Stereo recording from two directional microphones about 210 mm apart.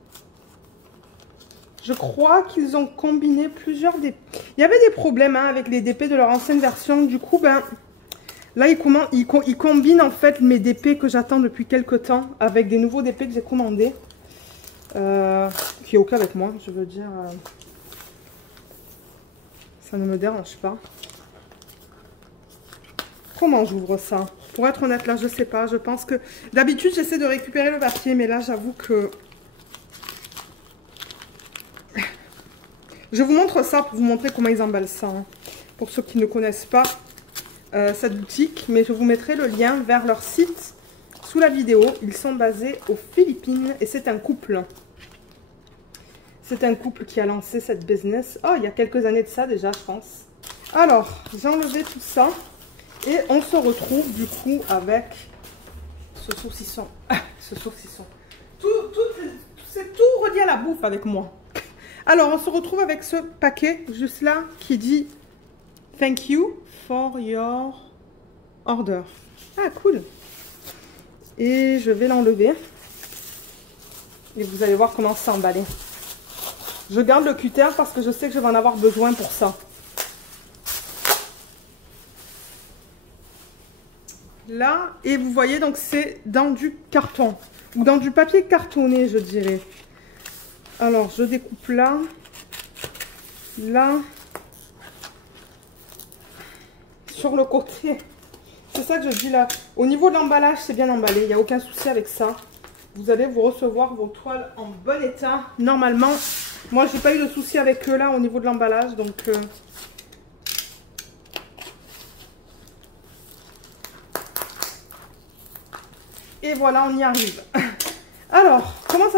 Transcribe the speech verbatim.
Je crois qu'ils ont combiné plusieurs D P. Il y avait des problèmes hein, avec les D P de leur ancienne version. Du coup, ben, là, ils, comment, ils, ils combinent en fait mes D P que j'attends depuis quelques temps avec des nouveaux D P que j'ai commandés. Euh, qui est OK avec moi, je veux dire. Euh, ça ne me dérange pas. Comment j'ouvre ça? Pour être honnête, là, je sais pas. Je pense que... D'habitude, j'essaie de récupérer le papier, mais là, j'avoue que... Je vous montre ça pour vous montrer comment ils emballent ça. Hein. Pour ceux qui ne connaissent pas euh, cette boutique, mais je vous mettrai le lien vers leur site sous la vidéo. Ils sont basés aux Philippines et c'est un couple. C'est un couple qui a lancé cette business. Oh, il y a quelques années de ça déjà, je pense. Alors, j'ai enlevé tout ça. Et on se retrouve du coup avec ce saucisson. ce saucisson. Tout, tout, c'est tout relié à la bouffe avec moi. Alors, on se retrouve avec ce paquet juste là qui dit « Thank you for your order ». Ah, cool. Et je vais l'enlever. Et vous allez voir comment c'est emballé. Je garde le cutter parce que je sais que je vais en avoir besoin pour ça. Là, et vous voyez, donc c'est dans du carton. Ou dans du papier cartonné, je dirais. Alors, je découpe là. Là. Sur le côté. C'est ça que je dis là. Au niveau de l'emballage, c'est bien emballé. Il n'y a aucun souci avec ça. Vous allez vous recevoir vos toiles en bon état. Normalement, moi, j'ai pas eu de souci avec eux là au niveau de l'emballage. Donc... Euh Et voilà, on y arrive. Alors, comment ça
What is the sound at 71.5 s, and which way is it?
Speech, 55° left (ahead or behind).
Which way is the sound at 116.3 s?
60° left (ahead or behind).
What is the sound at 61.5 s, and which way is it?
A woman's voice, 50° left (ahead or behind).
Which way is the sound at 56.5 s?
50° left (ahead or behind).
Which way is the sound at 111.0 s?
20° left (ahead or behind).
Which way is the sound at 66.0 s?
35° left (ahead or behind).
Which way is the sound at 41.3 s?
60° left (ahead or behind).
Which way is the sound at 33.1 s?
50° left (ahead or behind).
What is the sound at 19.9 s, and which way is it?
A woman's voice, 60° left (ahead or behind).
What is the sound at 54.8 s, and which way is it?
Speech, 60° left (ahead or behind).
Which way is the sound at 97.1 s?
60° left (ahead or behind).